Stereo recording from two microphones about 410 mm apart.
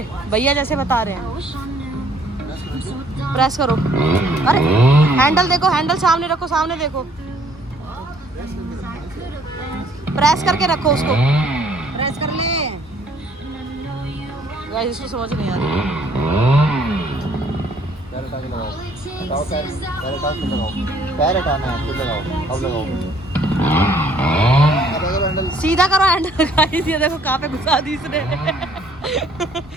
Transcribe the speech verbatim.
भैया जैसे बता रहे हैं। प्रेस करो। अरे हैंडल देखो, हैंडल सामने रखो, सामने देखो। प्रेस करके रखो उसको। प्रेस कर ले। गाइस इसको समझ नहीं आ रही। पैर हटा के लगाओ। हटाओ पैर, पैर हटा के लगाओ। पैर हटाना है, फिर लगाओ। अब लगाओ। सीधा करो हैंडल। गाइस ये देखो कहाँ पे घुसा दी इसने।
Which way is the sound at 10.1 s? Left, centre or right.
Centre.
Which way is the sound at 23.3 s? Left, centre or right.
Centre.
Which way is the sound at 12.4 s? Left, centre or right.
Centre.